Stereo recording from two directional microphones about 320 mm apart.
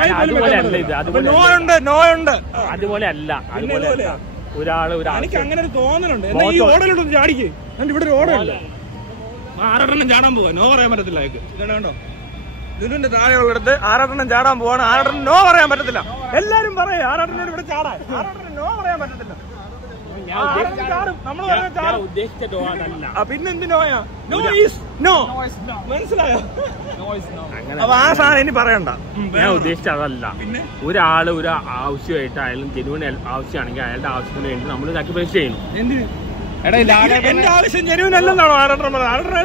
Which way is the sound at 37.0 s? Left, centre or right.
Right.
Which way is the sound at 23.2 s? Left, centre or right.
Centre.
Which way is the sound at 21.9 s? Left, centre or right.
Centre.